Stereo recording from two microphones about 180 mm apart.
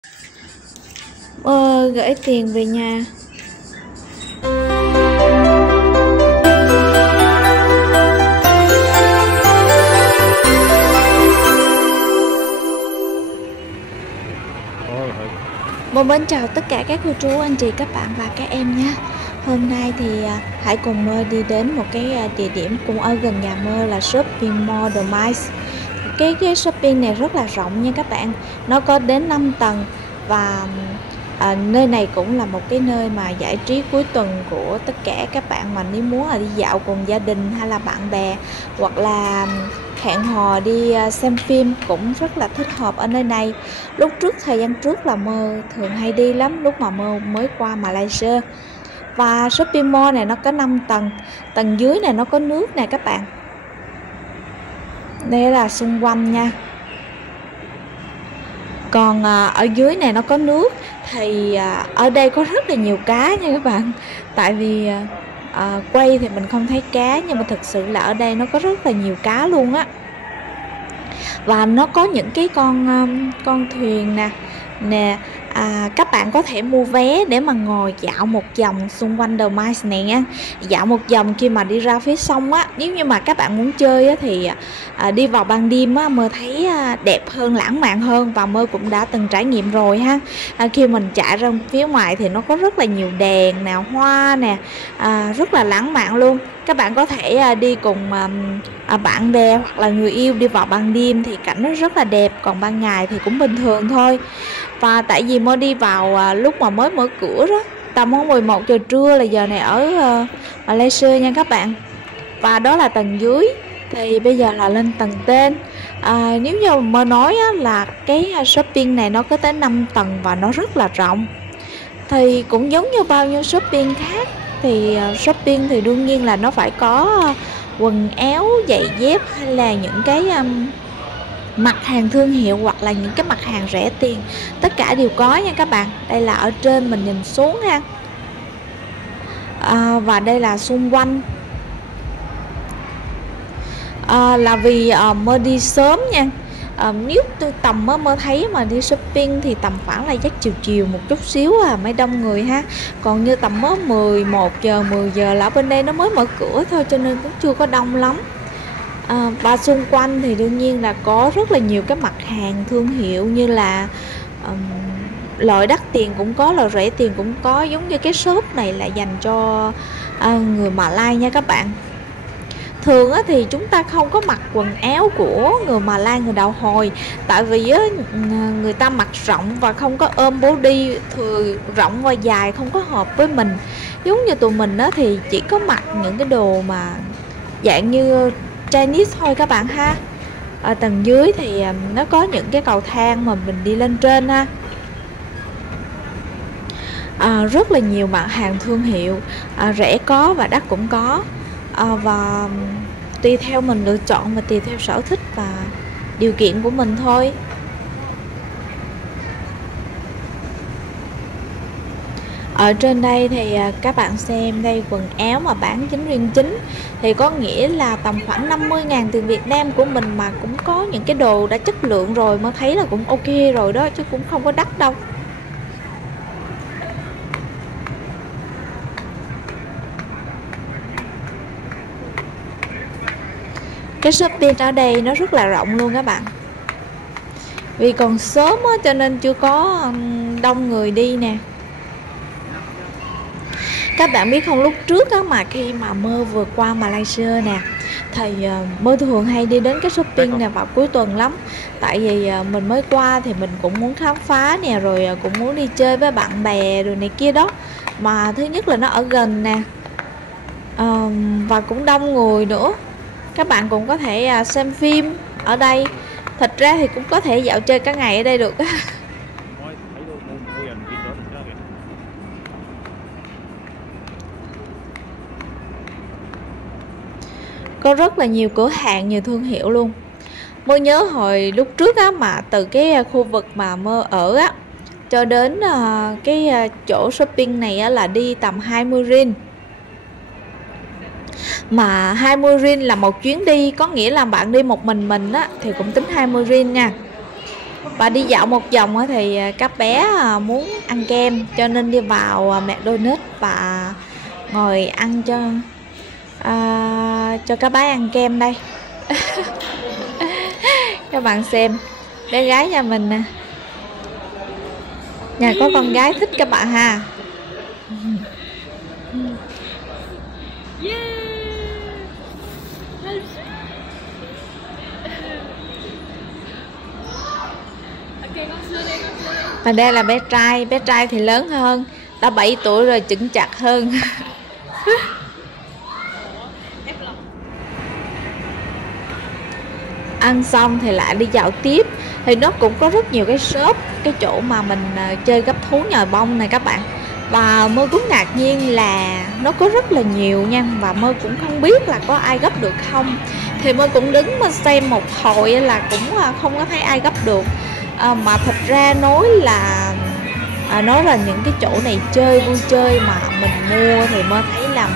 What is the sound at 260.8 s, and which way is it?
A woman's voice, 50° right (ahead or behind).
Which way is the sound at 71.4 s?
45° right (ahead or behind).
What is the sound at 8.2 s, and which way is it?
Music, centre (ahead or behind).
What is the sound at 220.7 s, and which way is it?
A woman's voice, 45° right (ahead or behind).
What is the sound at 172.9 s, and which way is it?
Speech, 50° right (ahead or behind).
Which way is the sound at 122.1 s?
50° right (ahead or behind).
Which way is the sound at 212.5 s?
45° right (ahead or behind).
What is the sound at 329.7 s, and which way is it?
A woman's voice, 45° right (ahead or behind).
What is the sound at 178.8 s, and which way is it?
Speech, 50° right (ahead or behind).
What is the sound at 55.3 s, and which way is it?
A woman's voice, 40° right (ahead or behind).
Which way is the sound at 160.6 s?
40° right (ahead or behind).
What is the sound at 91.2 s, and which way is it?
Speech, 50° right (ahead or behind).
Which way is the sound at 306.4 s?
45° right (ahead or behind).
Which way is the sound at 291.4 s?
45° right (ahead or behind).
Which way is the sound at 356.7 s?
50° right (ahead or behind).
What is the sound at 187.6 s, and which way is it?
A woman's voice, 55° right (ahead or behind).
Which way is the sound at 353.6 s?
45° right (ahead or behind).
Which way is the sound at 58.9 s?
50° right (ahead or behind).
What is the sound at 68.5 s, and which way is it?
A woman's voice, 50° right (ahead or behind).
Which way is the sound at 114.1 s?
50° right (ahead or behind).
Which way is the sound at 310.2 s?
45° right (ahead or behind).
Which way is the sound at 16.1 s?
45° right (ahead or behind).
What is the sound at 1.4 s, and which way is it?
Speech, 35° right (ahead or behind).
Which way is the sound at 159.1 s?
45° right (ahead or behind).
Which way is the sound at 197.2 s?
50° right (ahead or behind).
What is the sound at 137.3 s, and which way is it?
A woman's voice, 50° right (ahead or behind).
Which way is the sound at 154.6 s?
50° right (ahead or behind).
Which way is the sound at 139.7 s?
45° right (ahead or behind).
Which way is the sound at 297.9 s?
50° right (ahead or behind).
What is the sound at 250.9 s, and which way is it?
A woman's voice, 45° right (ahead or behind).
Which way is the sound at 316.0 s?
45° right (ahead or behind).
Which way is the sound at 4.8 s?
Centre (ahead or behind).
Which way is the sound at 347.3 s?
50° right (ahead or behind).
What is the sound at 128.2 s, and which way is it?
A woman's voice, 55° right (ahead or behind).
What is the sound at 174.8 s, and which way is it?
Speech, 50° right (ahead or behind).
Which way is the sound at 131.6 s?
55° right (ahead or behind).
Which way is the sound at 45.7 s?
40° right (ahead or behind).